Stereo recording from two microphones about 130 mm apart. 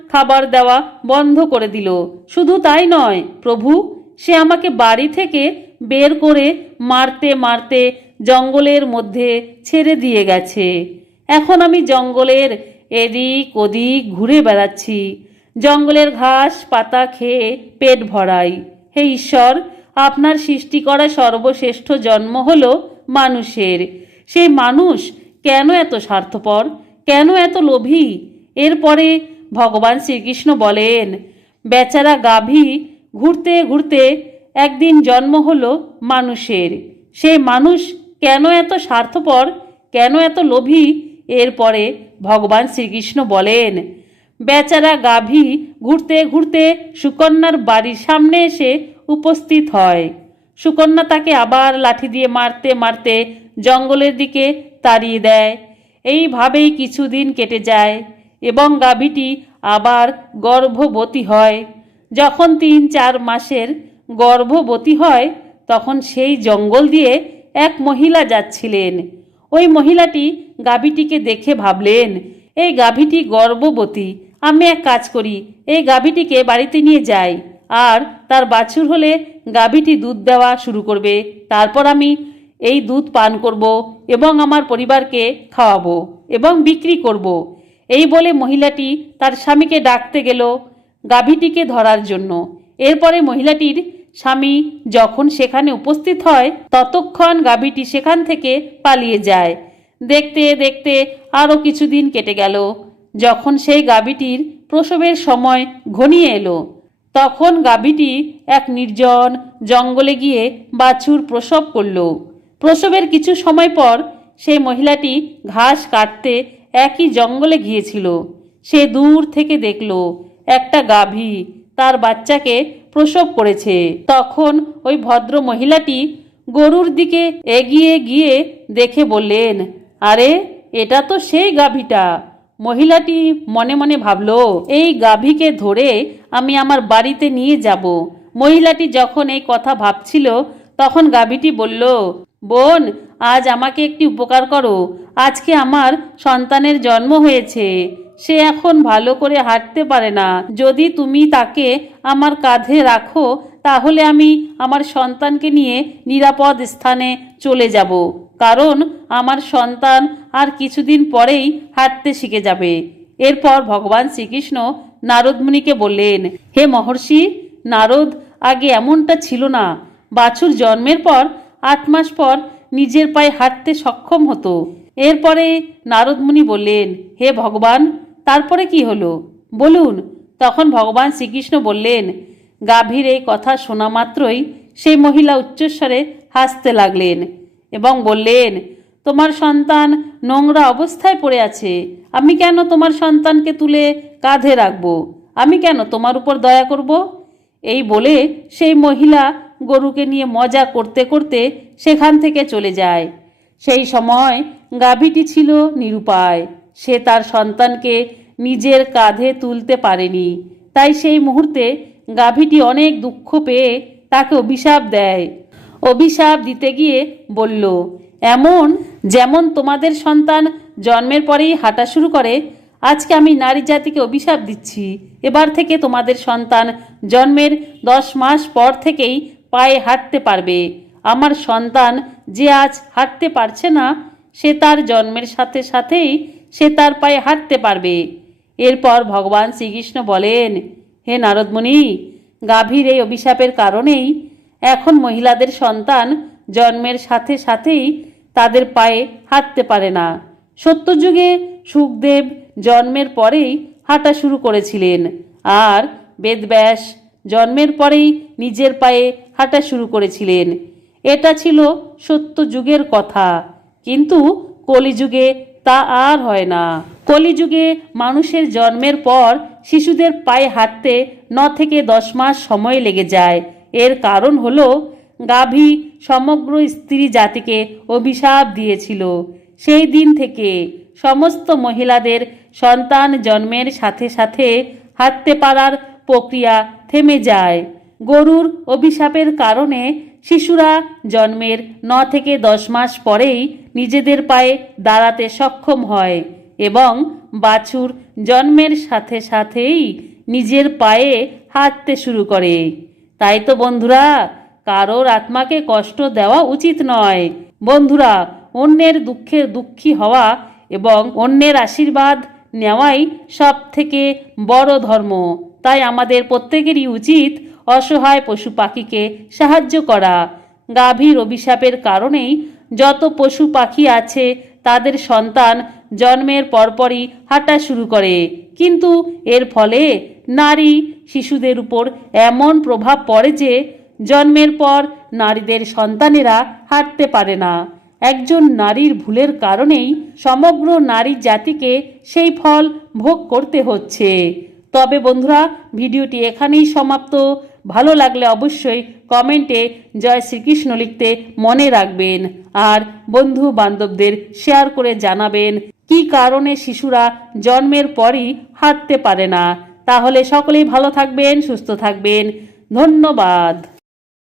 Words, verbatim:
খাবার দেওয়া বন্ধ করে দিল। শুধু তাই নয় প্রভু, সে আমাকে বাড়ি থেকে বের করে মারতে মারতে জঙ্গলের মধ্যে ছেড়ে দিয়ে গেছে। এখন আমি জঙ্গলের এদিক ওদিক ঘুরে বেড়াচ্ছি, জঙ্গলের ঘাস পাতা খেয়ে পেট ভরাই। হে ঈশ্বর, আপনার সৃষ্টি করা সর্বশ্রেষ্ঠ জন্ম হলো মানুষের। সেই মানুষ কেন এত স্বার্থপর, কেন এত লোভী? এরপরে ভগবান শ্রীকৃষ্ণ বলেন, বেচারা গাভী ঘুরতে ঘুরতে একদিন জন্ম হলো মানুষের। সেই মানুষ কেন এত স্বার্থপর, কেন এত লোভী? এরপরে ভগবান শ্রীকৃষ্ণ বলেন, বেচারা গাভী ঘুরতে ঘুরতে সুকন্যার বাড়ির সামনে এসে উপস্থিত হয়। সুকন্যা তাকে আবার লাঠি দিয়ে মারতে মারতে জঙ্গলের দিকে তাড়িয়ে দেয়। এইভাবেই কিছুদিন কেটে যায় এবং গাভীটি আবার গর্ভবতী হয়। যখন তিন চার মাসের গর্ভবতী হয় তখন সেই জঙ্গল দিয়ে এক মহিলা যাচ্ছিলেন। ওই মহিলাটি গাভীটিকে দেখে ভাবলেন, এই গাভীটি গর্ভবতী, আমি এক কাজ করি, এই গাভীটিকে বাড়িতে নিয়ে যাই, আর তার বাছুর হলে গাভীটি দুধ দেওয়া শুরু করবে, তারপর আমি এই দুধ পান করব এবং আমার পরিবারকে খাওয়াবো এবং বিক্রি করব। এই বলে মহিলাটি তার স্বামীকে ডাকতে গেল গাভীটিকে ধরার জন্য। এরপরে মহিলাটির স্বামী যখন সেখানে উপস্থিত হয় ততক্ষণ গাভীটি সেখান থেকে পালিয়ে যায়। দেখতে দেখতে আরও কিছুদিন কেটে গেল। যখন সেই গাভীটির প্রসবের সময় ঘনিয়ে এলো তখন গাভীটি এক নির্জন জঙ্গলে গিয়ে বাছুর প্রসব করল। প্রসবের কিছু সময় পর সেই মহিলাটি ঘাস কাটতে একই জঙ্গলে গিয়েছিল। সে দূর থেকে দেখল একটা গাভী তার বাচ্চাকে প্রসব করেছে। তখন ওই ভদ্র মহিলাটি গরুর দিকে এগিয়ে গিয়ে দেখে বললেন, আরে এটা তো সেই গাভীটা। মহিলাটি মনে মনে ভাবল, এই গাভীকে ধরে আমি আমার বাড়িতে নিয়ে যাব। মহিলাটি যখন এই কথা ভাবছিল তখন গাভীটি বলল, বোন, আজ আমাকে একটি উপকার করো। আজকে আমার সন্তানের জন্ম হয়েছে, সে এখন ভালো করে হাঁটতে পারে না। যদি তুমি তাকে আমার কাঁধে রাখো তাহলে আমি আমার সন্তানকে নিয়ে নিরাপদ স্থানে চলে যাব, কারণ আমার সন্তান আর কিছুদিন পরেই হাঁটতে শিখে যাবে। এরপর ভগবান শ্রীকৃষ্ণ নারদ মুনিকে বললেন, হে মহর্ষি নারদ, আগে এমনটা ছিল না। বাছুর জন্মের পর আট মাস পর নিজের পায়ে হাঁটতে সক্ষম হতো। এরপরে নারদ মুনি বললেন, হে ভগবান, তারপরে কি হলো বলুন। তখন ভগবান শ্রীকৃষ্ণ বললেন, গাভীর এই কথা শোনা মাত্রই সেই মহিলা উচ্চস্বরে হাসতে লাগলেন এবং বললেন, তোমার সন্তান নোংরা অবস্থায় পড়ে আছে, আমি কেন তোমার সন্তানকে তুলে কাঁধে রাখবো? আমি কেন তোমার উপর দয়া করব? এই বলে সেই মহিলা গরুকে নিয়ে মজা করতে করতে সেখান থেকে চলে যায়। সেই সময় গাভীটি ছিল নিরুপায়। সে তার সন্তানকে নিজের কাঁধে তুলতে পারেনি। তাই সেই মুহূর্তে গাভীটি অনেক দুঃখ পেয়ে তাকে অভিশাপ দেয়। অভিশাপ দিতে গিয়ে বলল, এমন যেমন তোমাদের সন্তান জন্মের পরেই হাঁটা শুরু করে, আজকে আমি নারী জাতিকে অভিশাপ দিচ্ছি, এবার থেকে তোমাদের সন্তান জন্মের দশ মাস পর থেকেই পায়ে হাঁটতে পারবে। আমার সন্তান যে আজ হাঁটতে পারছে না, সে তার জন্মের সাথে সাথেই সে তার পায়ে হাঁটতে পারবে। এরপর ভগবান শ্রীকৃষ্ণ বলেন, হে নারদমুনি, গাভীর এই অভিশাপের কারণেই এখন মহিলাদের সন্তান জন্মের সাথে সাথেই তাদের পায়ে হাঁটতে পারে না। সত্যযুগে সুখদেব জন্মের পরেই হাঁটা শুরু করেছিলেন, আর বেদব্যাস জন্মের পরেই নিজের পায়ে হাঁটা শুরু করেছিলেন। এটা ছিল সত্যযুগের কথা, কিন্তু কলিযুগে তা আর হয় না। কলিযুগে মানুষের জন্মের পর শিশুদের পায়ে হাঁটতে ন থেকে দশ মাস সময় লেগে যায়। এর কারণ হলো গাভী সমগ্র স্ত্রী জাতিকে অভিশাপ দিয়েছিল। সেই দিন থেকে সমস্ত মহিলাদের সন্তান জন্মের সাথে সাথে হাঁটতে পারার প্রক্রিয়া থেমে যায়। গরুর অভিশাপের কারণে শিশুরা জন্মের ন থেকে দশ মাস পরেই নিজেদের পায়ে দাঁড়াতে সক্ষম হয় এবং বাছুর জন্মের সাথে সাথেই নিজের পায়ে হাঁটতে শুরু করে। তাই তো বন্ধুরা, কারোর আত্মাকে কষ্ট দেওয়া উচিত নয়। বন্ধুরা, অন্যের দুঃখের দুঃখী হওয়া এবং অন্যের আশীর্বাদ নেওয়াই সব থেকে বড় ধর্ম। তাই আমাদের প্রত্যেকেরই উচিত অসহায় পশু পাখিকে সাহায্য করা। গাভীর অভিশাপের কারণেই যত পশু পাখি আছে তাদের সন্তান জন্মের পরপরই হাঁটা শুরু করে, কিন্তু এর ফলে নারী শিশুদের উপর এমন প্রভাব পড়ে যে জন্মের পর নারীদের সন্তানেরা হাঁটতে পারে না। একজন নারীর ভুলের কারণেই সমগ্র নারী জাতিকে সেই ফল ভোগ করতে হচ্ছে। তবে বন্ধুরা, ভিডিওটি এখানেই সমাপ্ত। ভালো লাগলে অবশ্যই কমেন্টে জয় শ্রীকৃষ্ণ লিখতে মনে রাখবেন, আর বন্ধু বান্ধবদের শেয়ার করে জানাবেন কি কারণে শিশুরা জন্মের পরই হাঁটতে পারে না। তাহলে সকলেই ভালো থাকবেন, সুস্থ থাকবেন। ধন্যবাদ।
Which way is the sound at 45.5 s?
5° right (ahead or behind).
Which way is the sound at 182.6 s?
Centre (ahead or behind).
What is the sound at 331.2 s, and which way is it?
A woman's voice, 5° right (ahead or behind).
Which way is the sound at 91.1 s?
Centre (ahead or behind).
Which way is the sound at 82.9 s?
5° left (ahead or behind).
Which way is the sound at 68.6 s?
Centre (ahead or behind).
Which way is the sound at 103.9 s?
5° right (ahead or behind).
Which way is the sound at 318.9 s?
5° right (ahead or behind).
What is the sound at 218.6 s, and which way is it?
A woman's voice, centre (ahead or behind).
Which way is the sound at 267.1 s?
10° right (ahead or behind).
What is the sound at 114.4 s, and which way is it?
A woman's voice, 5° right (ahead or behind).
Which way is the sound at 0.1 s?
15° right (ahead or behind).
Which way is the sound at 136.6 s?
Centre (ahead or behind).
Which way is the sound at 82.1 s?
5° left (ahead or behind).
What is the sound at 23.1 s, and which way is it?
A woman's voice, 15° right (ahead or behind).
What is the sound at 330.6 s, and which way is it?
A woman's voice, 40° left (ahead or behind).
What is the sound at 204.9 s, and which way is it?
A woman's voice, 20° right (ahead or behind).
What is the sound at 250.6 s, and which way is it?
A woman's voice, 15° right (ahead or behind).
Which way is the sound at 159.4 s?
Centre (ahead or behind).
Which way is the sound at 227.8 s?
Centre (ahead or behind).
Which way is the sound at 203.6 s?
25° right (ahead or behind).